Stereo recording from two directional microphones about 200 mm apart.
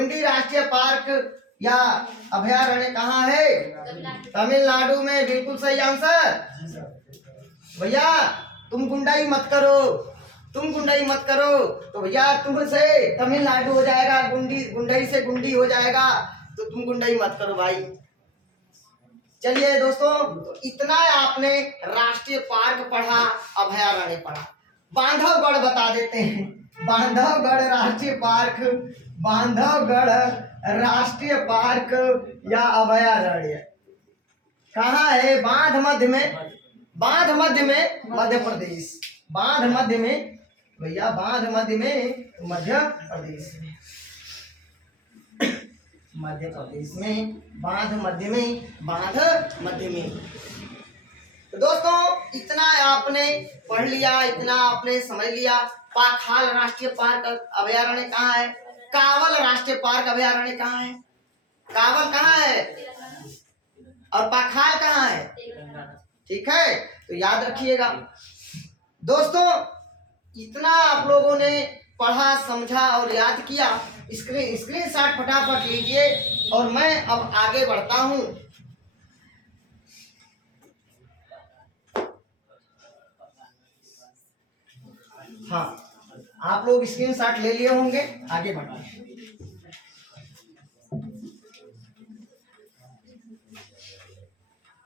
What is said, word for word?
राष्ट्रीय पार्क या अभयारण्य कहाँ है? तमिलनाडु में। बिल्कुल सही आंसर। भैया तुम गुंडाई मत करो, तुम गुंडाई मत करो तो भैया तुमसे तमिलनाडु हो जाएगा, गुंडी गुंडाई से गुंडी हो जाएगा, तो तुम गुंडाई मत करो भाई। चलिए दोस्तों, तो इतना आपने राष्ट्रीय पार्क पढ़ा, अभयारण्य पढ़ा। बांधवगढ़ बता देते हैं। बांधवगढ़ राष्ट्रीय पार्क, बांधवगढ़ राष्ट्रीय पार्क या अभयारण्य कहाँ है? बांध मध्य में, बांध मध्य में मध्य प्रदेश, बांध मध्य में भैया, बांध मध्य में मध्य प्रदेश में, मध्य प्रदेश में, बांध मध्य में, बांध मध्य में। तो दोस्तों इतना आपने पढ़ लिया, इतना आपने समझ लिया। पाखाल राष्ट्रीय पार्क अभयारण्य कहाँ है? कावल राष्ट्रीय पार्क अभयारण्य कहाँ है? कावल कहाँ है और पाखाल कहाँ है? ठीक है, तो याद रखिएगा दोस्तों। इतना आप लोगों ने पढ़ा, समझा और याद किया। स्क्रीन स्क्रीनशॉट फटाफट लीजिए और मैं अब आगे बढ़ता हूं। हाँ, आप लोग स्क्रीनशॉट ले लिए होंगे, आगे बढ़ते हैं।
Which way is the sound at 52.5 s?
25° right (ahead or behind).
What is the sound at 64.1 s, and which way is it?
Speech, 20° right (ahead or behind).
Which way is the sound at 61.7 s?
25° right (ahead or behind).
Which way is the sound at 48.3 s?
15° right (ahead or behind).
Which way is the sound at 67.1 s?
20° right (ahead or behind).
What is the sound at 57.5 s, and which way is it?
A woman's voice, 25° right (ahead or behind).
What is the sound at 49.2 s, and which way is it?
Speech, 25° right (ahead or behind).